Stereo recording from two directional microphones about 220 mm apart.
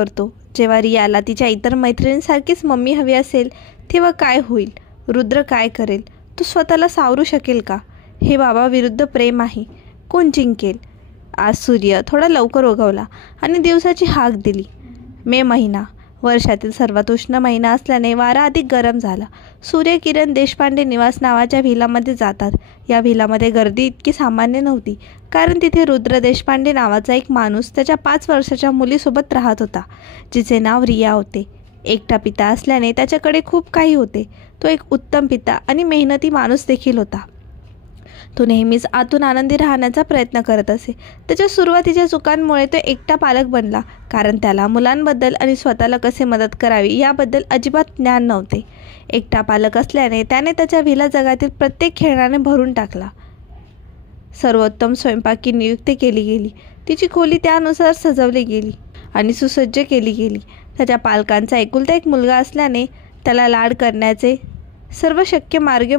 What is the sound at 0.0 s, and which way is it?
Speech, 45° left (ahead or behind).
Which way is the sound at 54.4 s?
45° left (ahead or behind).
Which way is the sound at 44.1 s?
45° left (ahead or behind).